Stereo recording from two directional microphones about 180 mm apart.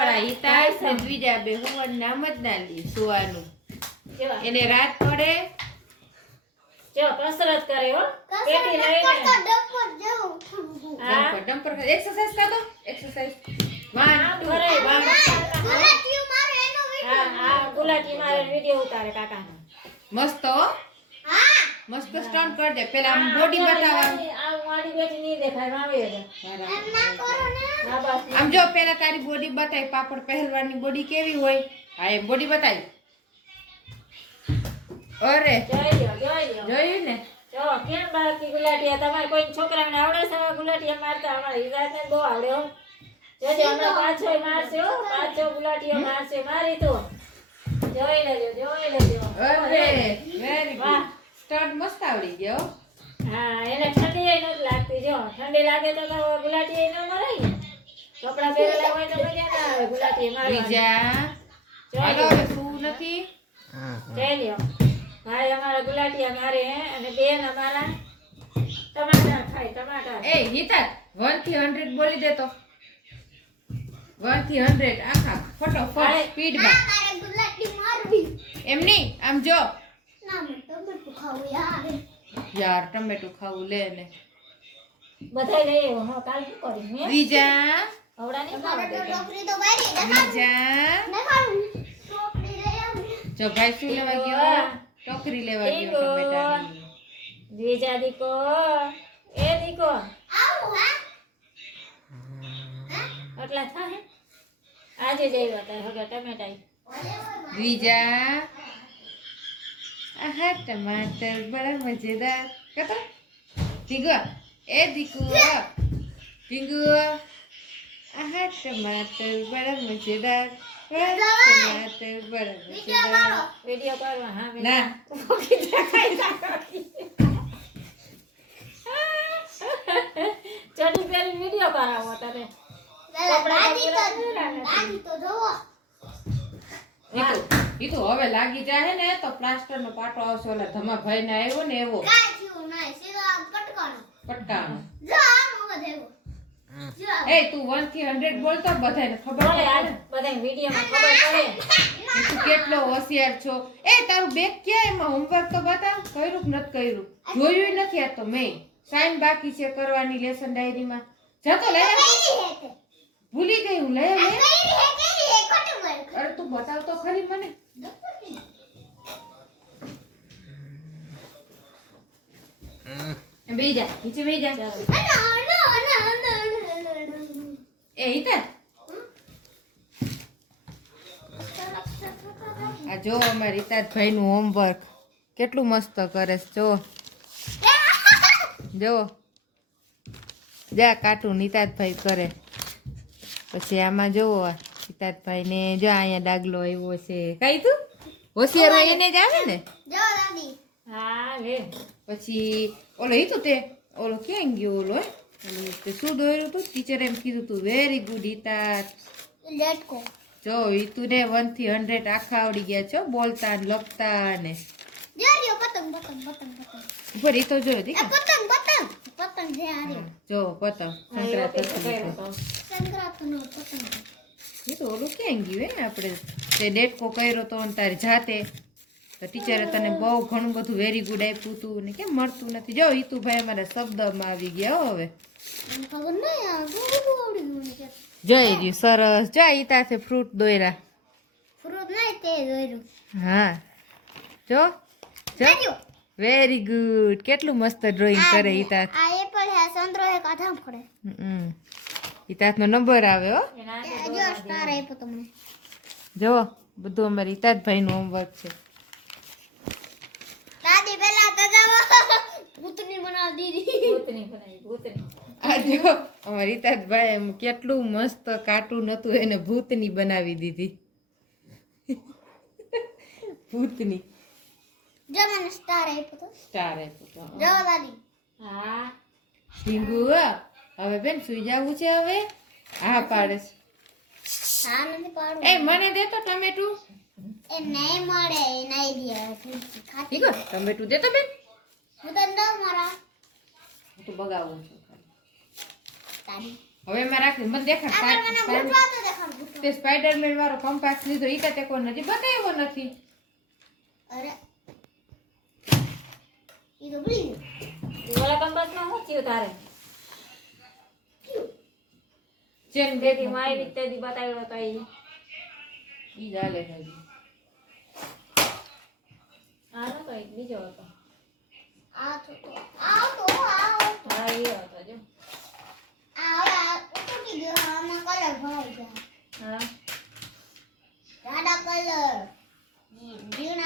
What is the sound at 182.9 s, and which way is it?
A woman's voice, 45° left (ahead or behind).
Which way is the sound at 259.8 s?
65° left (ahead or behind).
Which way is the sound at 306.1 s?
40° left (ahead or behind).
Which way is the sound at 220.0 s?
50° left (ahead or behind).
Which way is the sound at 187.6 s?
75° left (ahead or behind).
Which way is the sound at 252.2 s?
65° left (ahead or behind).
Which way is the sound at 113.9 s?
45° left (ahead or behind).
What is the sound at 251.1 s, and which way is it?
Speech, 80° left.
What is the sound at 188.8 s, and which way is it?
A woman's voice, 55° left (ahead or behind).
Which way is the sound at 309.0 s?
25° right (ahead or behind).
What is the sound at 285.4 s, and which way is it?
A child's voice, 40° left (ahead or behind).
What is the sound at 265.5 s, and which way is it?
Speech, 45° left (ahead or behind).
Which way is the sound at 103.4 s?
40° right (ahead or behind).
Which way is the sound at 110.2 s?
45° left (ahead or behind).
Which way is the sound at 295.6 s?
85° left.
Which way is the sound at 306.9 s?
65° left (ahead or behind).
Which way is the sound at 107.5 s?
50° left (ahead or behind).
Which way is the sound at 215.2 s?
65° left (ahead or behind).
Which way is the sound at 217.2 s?
50° left (ahead or behind).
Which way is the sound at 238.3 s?
30° left (ahead or behind).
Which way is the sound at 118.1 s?
45° left (ahead or behind).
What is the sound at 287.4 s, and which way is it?
A child's voice, 65° left (ahead or behind).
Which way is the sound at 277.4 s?
60° left (ahead or behind).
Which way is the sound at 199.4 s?
60° left (ahead or behind).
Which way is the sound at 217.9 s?
70° left (ahead or behind).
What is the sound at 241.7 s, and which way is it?
A child's voice, 90° left.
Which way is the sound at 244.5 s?
80° left.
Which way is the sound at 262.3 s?
70° left (ahead or behind).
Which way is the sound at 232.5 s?
50° left (ahead or behind).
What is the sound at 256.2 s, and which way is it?
A woman's voice, 30° left (ahead or behind).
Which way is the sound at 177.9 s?
55° left (ahead or behind).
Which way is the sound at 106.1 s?
40° right (ahead or behind).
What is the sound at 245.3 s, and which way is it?
Speech, 90° left.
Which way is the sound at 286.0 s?
40° left (ahead or behind).